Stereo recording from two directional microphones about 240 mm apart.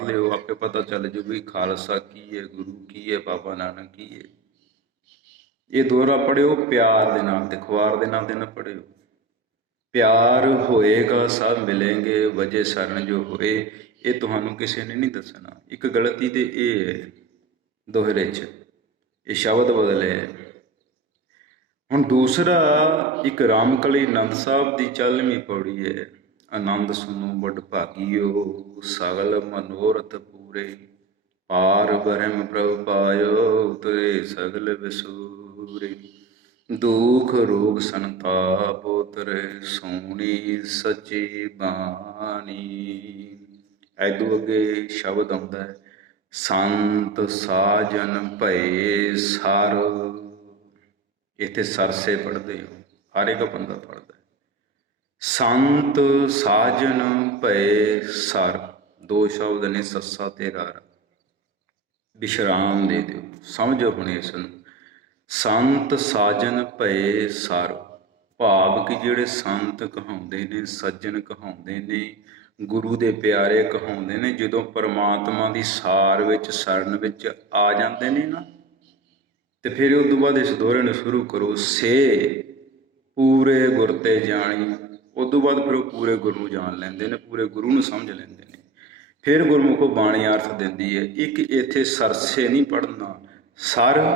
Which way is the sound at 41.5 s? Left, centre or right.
Right.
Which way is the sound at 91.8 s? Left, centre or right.
Right.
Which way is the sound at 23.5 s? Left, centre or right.
Right.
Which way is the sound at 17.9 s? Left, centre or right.
Right.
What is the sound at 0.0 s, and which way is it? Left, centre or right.
Speech, right.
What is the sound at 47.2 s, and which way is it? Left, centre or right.
Mantra, right.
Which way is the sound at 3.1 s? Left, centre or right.
Right.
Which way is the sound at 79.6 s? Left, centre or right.
Right.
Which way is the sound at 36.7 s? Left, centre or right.
Right.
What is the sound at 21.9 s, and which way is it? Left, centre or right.
Speech, right.